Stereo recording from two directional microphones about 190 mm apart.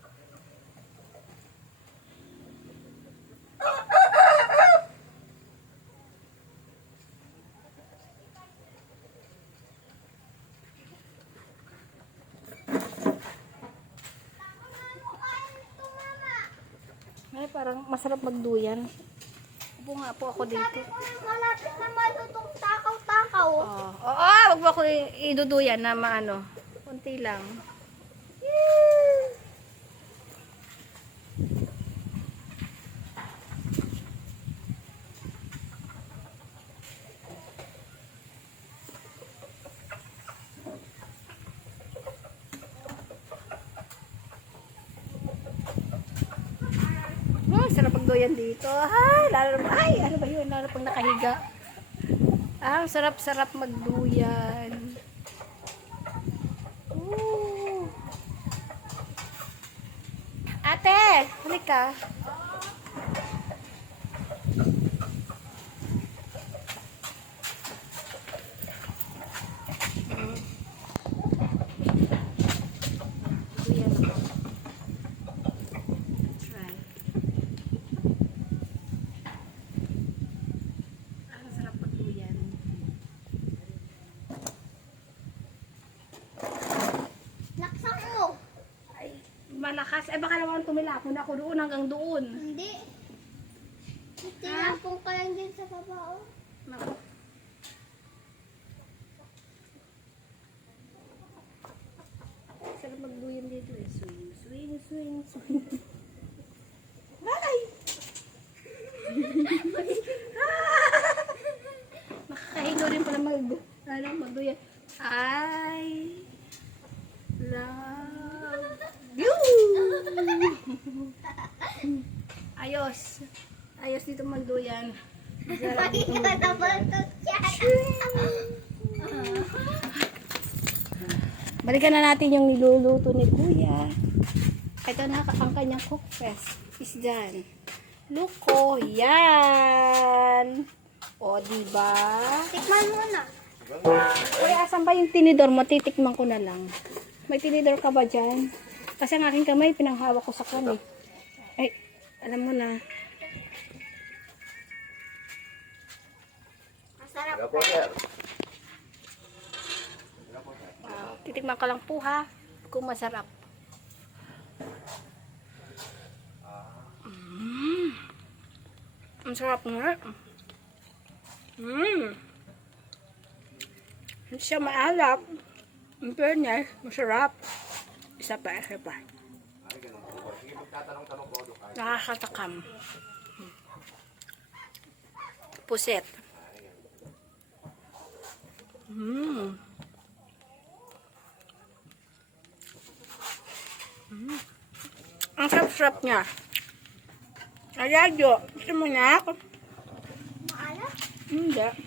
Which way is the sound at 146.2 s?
50° left (ahead or behind).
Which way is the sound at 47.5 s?
10° right (ahead or behind).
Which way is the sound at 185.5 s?
Centre (ahead or behind).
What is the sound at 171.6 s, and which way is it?
Speech, 5° left (ahead or behind).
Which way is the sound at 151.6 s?
40° left (ahead or behind).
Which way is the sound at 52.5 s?
Centre (ahead or behind).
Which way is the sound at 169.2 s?
Centre (ahead or behind).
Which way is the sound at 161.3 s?
Centre (ahead or behind).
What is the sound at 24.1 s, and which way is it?
Speech, 5° right (ahead or behind).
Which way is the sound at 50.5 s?
Centre (ahead or behind).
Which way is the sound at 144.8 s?
10° left (ahead or behind).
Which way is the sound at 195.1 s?
Centre (ahead or behind).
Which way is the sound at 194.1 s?
5° left (ahead or behind).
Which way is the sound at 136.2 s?
40° right (ahead or behind).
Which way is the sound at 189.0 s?
5° left (ahead or behind).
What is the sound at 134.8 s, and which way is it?
Speech, 40° right (ahead or behind).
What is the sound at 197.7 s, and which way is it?
Speech, 5° left (ahead or behind).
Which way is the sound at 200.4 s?
Centre (ahead or behind).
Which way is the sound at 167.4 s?
Centre (ahead or behind).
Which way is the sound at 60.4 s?
10° right (ahead or behind).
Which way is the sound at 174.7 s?
Centre (ahead or behind).